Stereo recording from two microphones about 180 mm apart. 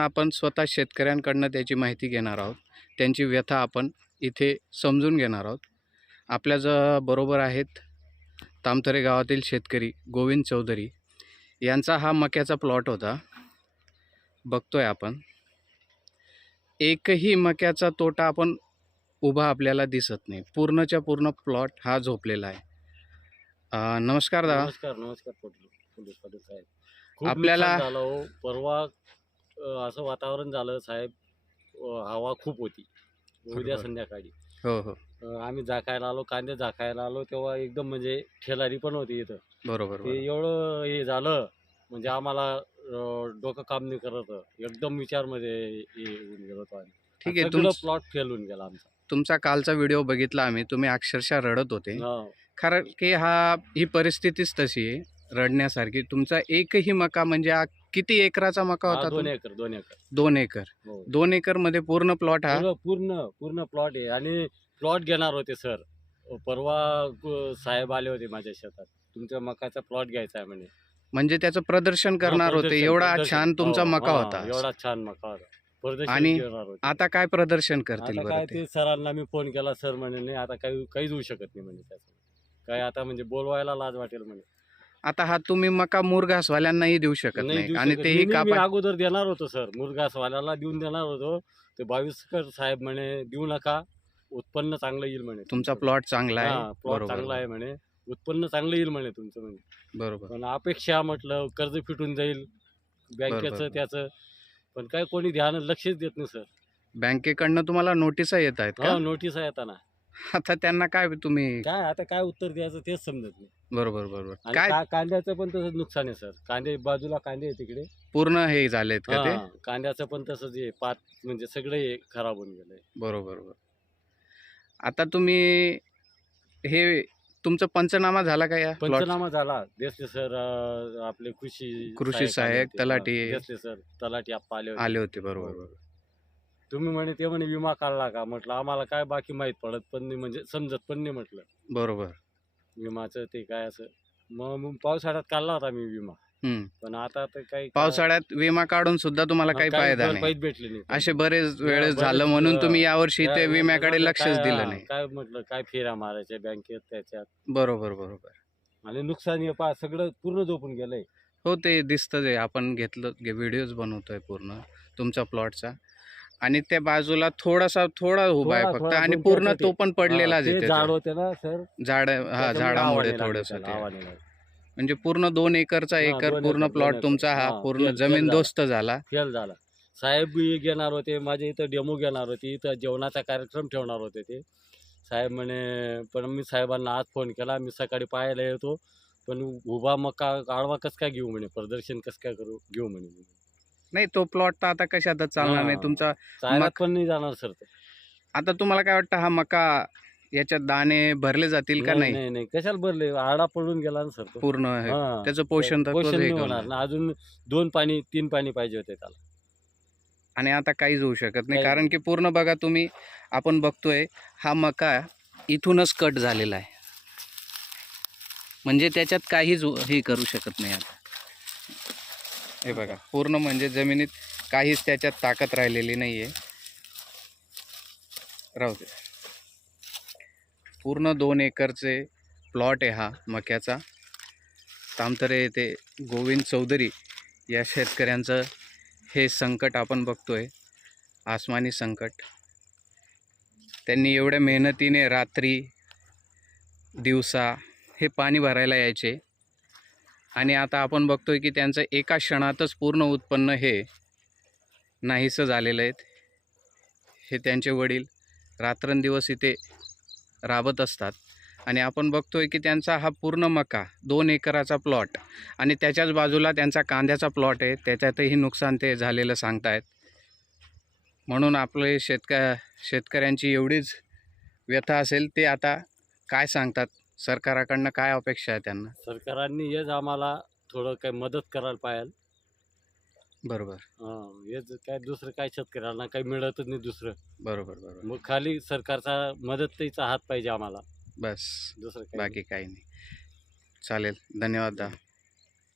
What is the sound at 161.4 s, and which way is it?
Speech, 10° right (ahead or behind).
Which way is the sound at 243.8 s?
5° right (ahead or behind).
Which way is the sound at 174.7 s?
5° right (ahead or behind).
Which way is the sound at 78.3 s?
35° left (ahead or behind).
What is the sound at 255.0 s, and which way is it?
Speech, 5° right (ahead or behind).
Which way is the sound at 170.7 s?
10° left (ahead or behind).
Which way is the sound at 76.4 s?
5° left (ahead or behind).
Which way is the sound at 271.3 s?
5° right (ahead or behind).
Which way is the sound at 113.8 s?
10° right (ahead or behind).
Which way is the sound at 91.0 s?
Centre (ahead or behind).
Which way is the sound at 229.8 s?
35° left (ahead or behind).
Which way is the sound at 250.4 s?
10° right (ahead or behind).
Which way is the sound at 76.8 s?
5° right (ahead or behind).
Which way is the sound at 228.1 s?
Centre (ahead or behind).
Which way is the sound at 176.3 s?
25° left (ahead or behind).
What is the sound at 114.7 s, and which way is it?
A man's voice, 15° left (ahead or behind).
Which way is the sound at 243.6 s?
5° left (ahead or behind).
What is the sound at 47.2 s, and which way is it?
Speech, centre (ahead or behind).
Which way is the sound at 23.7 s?
Centre (ahead or behind).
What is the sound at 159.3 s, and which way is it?
Speech, centre (ahead or behind).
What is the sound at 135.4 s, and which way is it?
A man's voice, 5° left (ahead or behind).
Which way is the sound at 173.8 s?
15° left (ahead or behind).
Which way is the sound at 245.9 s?
10° left (ahead or behind).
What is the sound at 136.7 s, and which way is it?
A man's voice, 15° left (ahead or behind).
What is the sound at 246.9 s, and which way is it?
Speech, 5° right (ahead or behind).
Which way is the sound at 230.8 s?
Centre (ahead or behind).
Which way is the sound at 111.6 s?
25° left (ahead or behind).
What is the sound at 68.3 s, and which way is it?
Speech, centre (ahead or behind).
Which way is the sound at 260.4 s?
5° right (ahead or behind).